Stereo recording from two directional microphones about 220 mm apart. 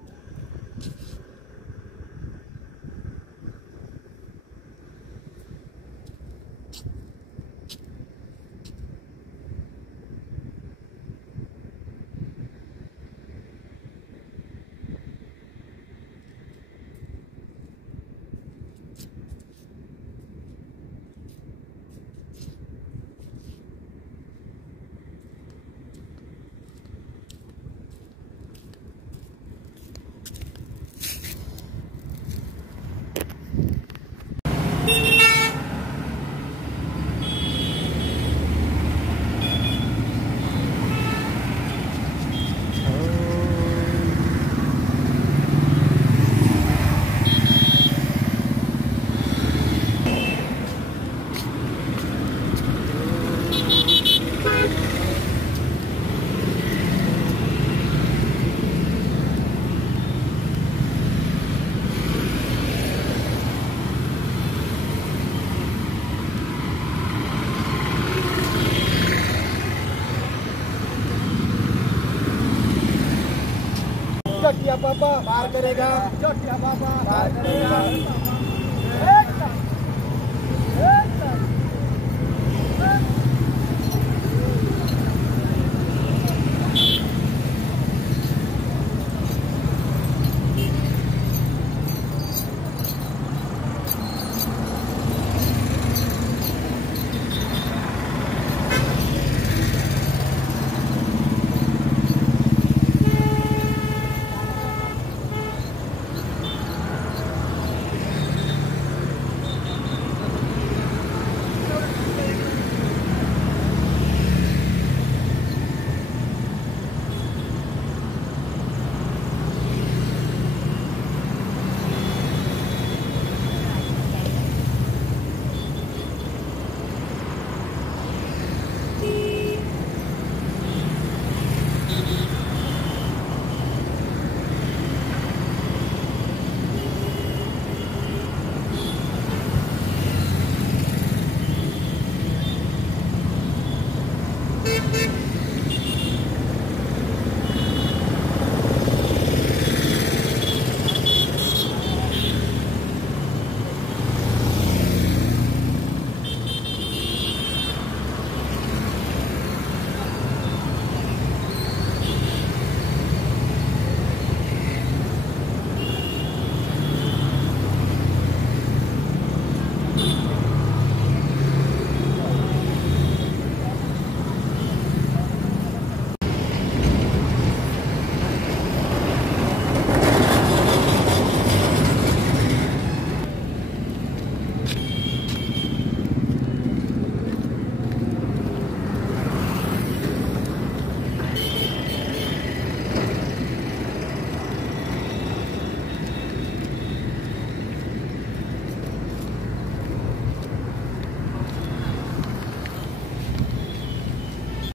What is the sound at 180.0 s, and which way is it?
Vehicle, 15° right (ahead or behind).